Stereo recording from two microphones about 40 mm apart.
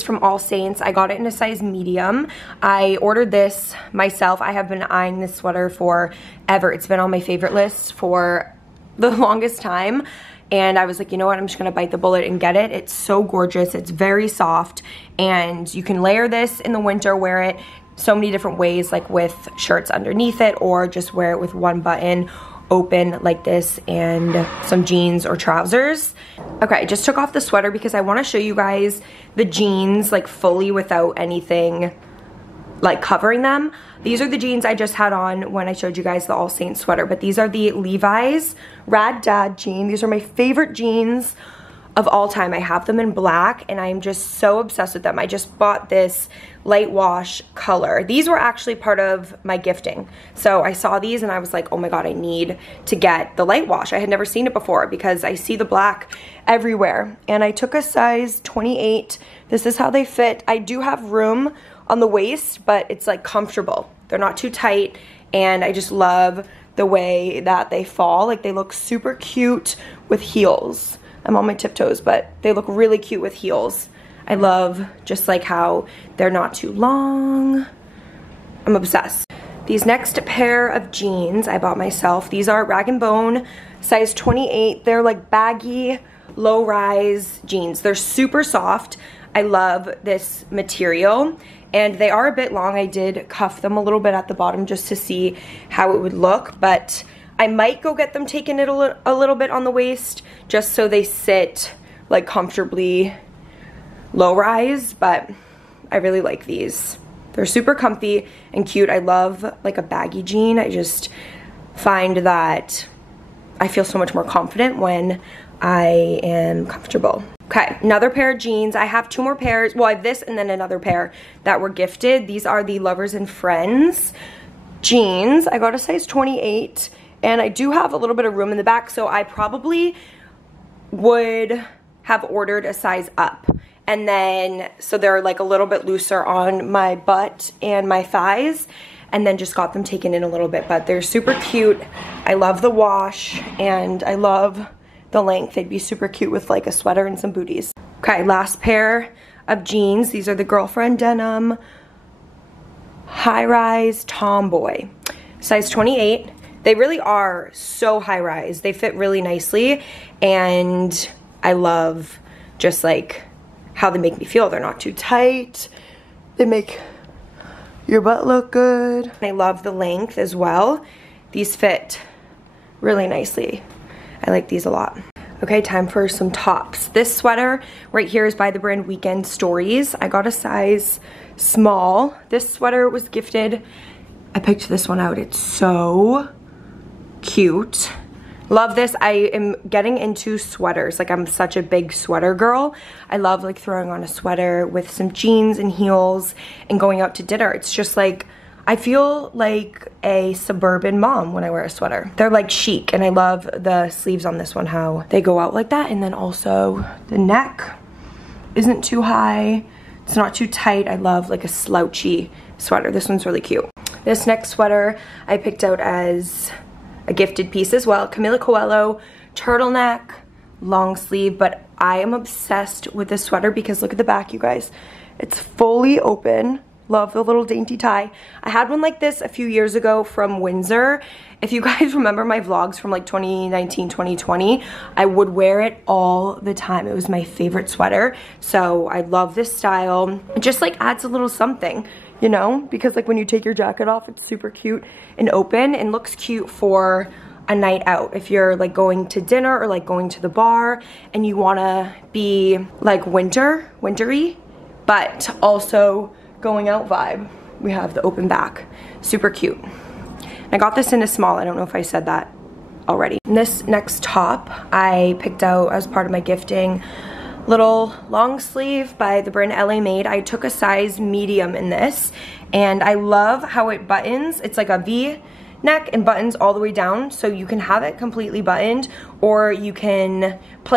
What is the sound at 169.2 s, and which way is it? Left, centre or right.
Speech, centre.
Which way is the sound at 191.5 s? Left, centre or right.
Right.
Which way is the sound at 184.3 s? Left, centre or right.
Centre.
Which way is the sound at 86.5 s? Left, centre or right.
Centre.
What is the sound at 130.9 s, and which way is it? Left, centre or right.
A woman's voice, centre.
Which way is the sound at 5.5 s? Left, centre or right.
Centre.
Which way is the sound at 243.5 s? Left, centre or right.
Right.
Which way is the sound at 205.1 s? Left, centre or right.
Centre.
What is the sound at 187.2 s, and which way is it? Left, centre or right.
Speech, centre.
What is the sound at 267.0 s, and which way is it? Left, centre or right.
A woman's voice, centre.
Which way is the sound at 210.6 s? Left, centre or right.
Centre.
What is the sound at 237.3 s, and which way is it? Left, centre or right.
A woman's voice, centre.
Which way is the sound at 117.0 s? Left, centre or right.
Centre.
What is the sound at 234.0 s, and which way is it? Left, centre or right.
A woman's voice, centre.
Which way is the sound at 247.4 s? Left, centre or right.
Centre.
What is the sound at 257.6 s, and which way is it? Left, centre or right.
A woman's voice, centre.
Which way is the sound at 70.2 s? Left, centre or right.
Centre.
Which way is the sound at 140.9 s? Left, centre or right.
Centre.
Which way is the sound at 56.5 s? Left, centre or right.
Right.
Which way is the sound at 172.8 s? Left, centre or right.
Centre.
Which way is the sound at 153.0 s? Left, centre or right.
Centre.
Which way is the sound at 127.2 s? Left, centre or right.
Centre.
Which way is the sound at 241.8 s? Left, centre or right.
Right.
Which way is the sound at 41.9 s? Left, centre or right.
Centre.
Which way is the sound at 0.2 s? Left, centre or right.
Right.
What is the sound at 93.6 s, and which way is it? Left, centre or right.
A woman's voice, centre.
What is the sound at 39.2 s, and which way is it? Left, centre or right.
A woman's voice, right.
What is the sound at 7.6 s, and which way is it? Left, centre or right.
Speech, right.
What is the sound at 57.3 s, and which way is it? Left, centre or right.
A woman's voice, centre.